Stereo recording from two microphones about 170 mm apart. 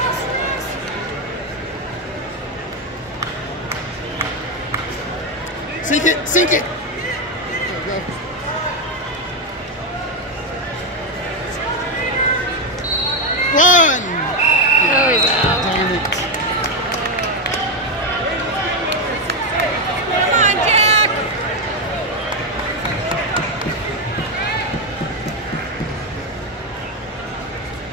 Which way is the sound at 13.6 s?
50° left (ahead or behind).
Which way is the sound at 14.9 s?
10° right (ahead or behind).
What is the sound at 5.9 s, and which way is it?
Speech, 45° left (ahead or behind).